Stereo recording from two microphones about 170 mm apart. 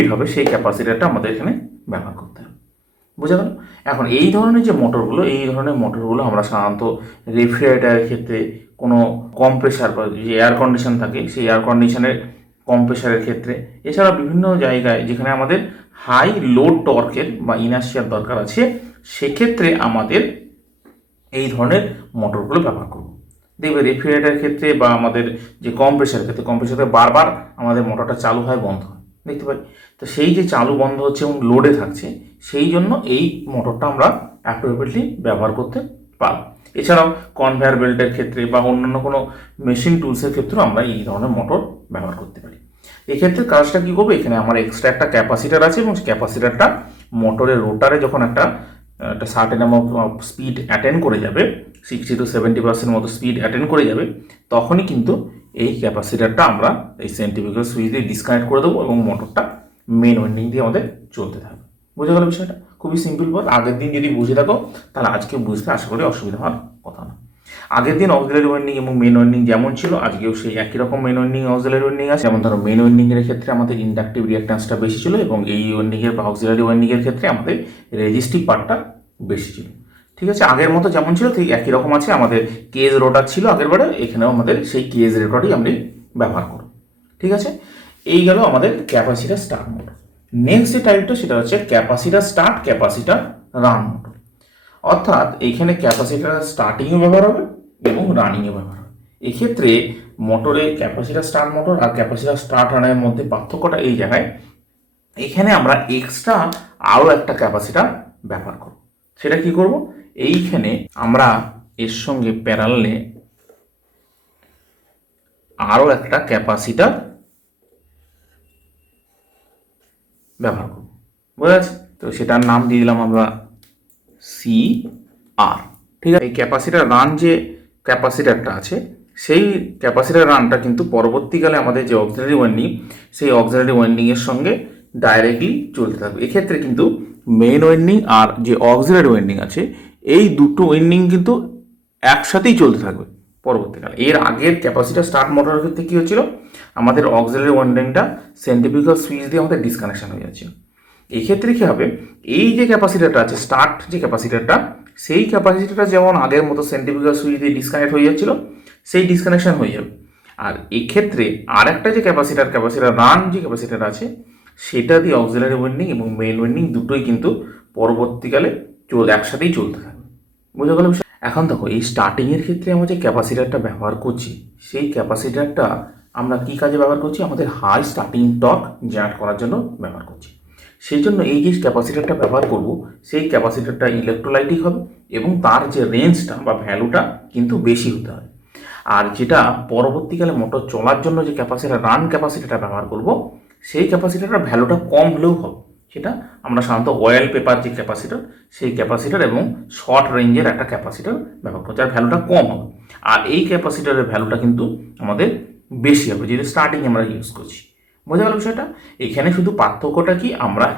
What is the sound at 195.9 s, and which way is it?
Speech, centre (ahead or behind).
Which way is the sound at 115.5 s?
5° left (ahead or behind).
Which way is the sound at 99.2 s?
30° left (ahead or behind).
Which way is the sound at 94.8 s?
25° left (ahead or behind).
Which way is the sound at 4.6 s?
Centre (ahead or behind).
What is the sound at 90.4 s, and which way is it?
Speech, 40° left (ahead or behind).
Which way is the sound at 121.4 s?
5° left (ahead or behind).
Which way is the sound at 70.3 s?
5° left (ahead or behind).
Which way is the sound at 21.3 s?
20° left (ahead or behind).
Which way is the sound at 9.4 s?
10° left (ahead or behind).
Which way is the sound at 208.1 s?
15° left (ahead or behind).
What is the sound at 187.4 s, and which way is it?
Speech, 15° left (ahead or behind).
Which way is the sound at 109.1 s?
10° left (ahead or behind).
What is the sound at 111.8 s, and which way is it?
Speech, 5° left (ahead or behind).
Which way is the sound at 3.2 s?
20° left (ahead or behind).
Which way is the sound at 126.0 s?
10° left (ahead or behind).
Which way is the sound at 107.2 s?
20° left (ahead or behind).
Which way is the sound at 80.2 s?
20° left (ahead or behind).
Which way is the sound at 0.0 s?
10° left (ahead or behind).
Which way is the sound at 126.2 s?
Centre (ahead or behind).